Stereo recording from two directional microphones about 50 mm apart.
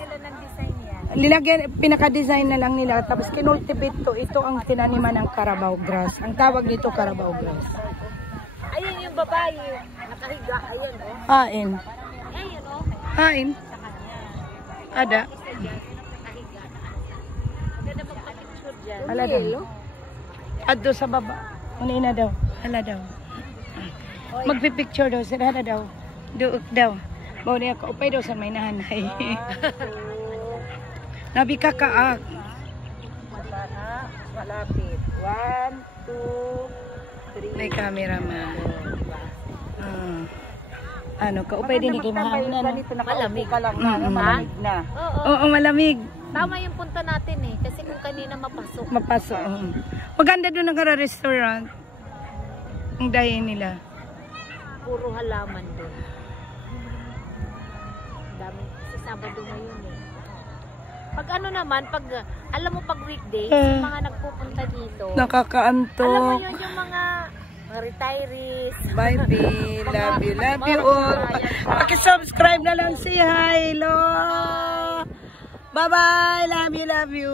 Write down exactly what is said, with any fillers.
Lilagyan, pinaka-design na lang nila. Tapos kinultivate to. Ito ang tinaniman ng Carabao grass. Ang tawag nito Carabao grass. Ayun yung babae. Nakahiga. Ayun o. Oh. Hain. Ayun o. Oh. Hain. Ada. Ganda magpa-picture dyan. Hala daw. Addo sa baba. Unina daw. Hala daw. Magpipicture daw. Sila hala daw. Duok daw. Bawa niya ka. Upay daw sa may nahanay. Nabi kakaak. Wala na. Malapit. One, two, three. May camera ma. Uh, ano, kaupay din ni mahangin na. Malamig ka lang na. Malamig na. Oo, malamig. Tama yung punta natin eh. Kasi kung kanina mapasok. Mapasok. Uh. Maganda doon ang restaurant. Ang daya nila. Puro halaman doon. Dami. Kasi Sabado ngayon eh. Pag ano naman, pag, alam mo pag weekdays, uh, yung mga nagpupunta dito. Nakakaantok. Alam mo yun, yung mga, mga retirees. Bye, B. Love you, love you all. Pakisubscribe na lang si hi. Hello. Bye-bye. Love you, love you.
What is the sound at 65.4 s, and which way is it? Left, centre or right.
Speech, right.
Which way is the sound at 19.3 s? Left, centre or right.
Left.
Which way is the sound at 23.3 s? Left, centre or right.
Left.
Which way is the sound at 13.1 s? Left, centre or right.
Right.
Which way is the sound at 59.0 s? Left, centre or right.
Left.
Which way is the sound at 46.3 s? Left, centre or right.
Left.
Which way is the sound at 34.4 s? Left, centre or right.
Centre.